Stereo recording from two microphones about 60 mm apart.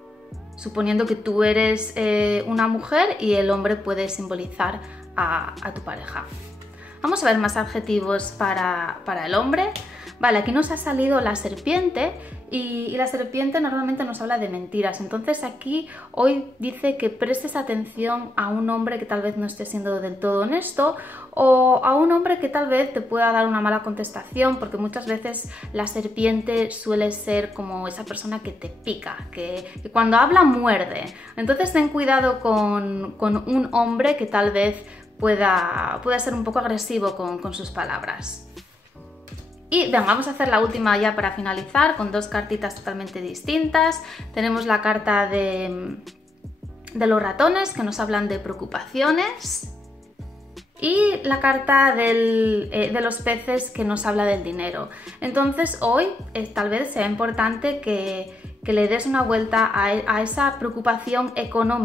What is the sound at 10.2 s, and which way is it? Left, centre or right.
A woman's voice, centre.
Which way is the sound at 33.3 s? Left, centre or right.
Centre.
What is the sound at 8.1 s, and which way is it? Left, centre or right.
A woman's voice, centre.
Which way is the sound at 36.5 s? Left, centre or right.
Centre.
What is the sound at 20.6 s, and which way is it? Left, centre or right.
A woman's voice, right.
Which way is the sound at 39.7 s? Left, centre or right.
Right.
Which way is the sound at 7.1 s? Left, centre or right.
Centre.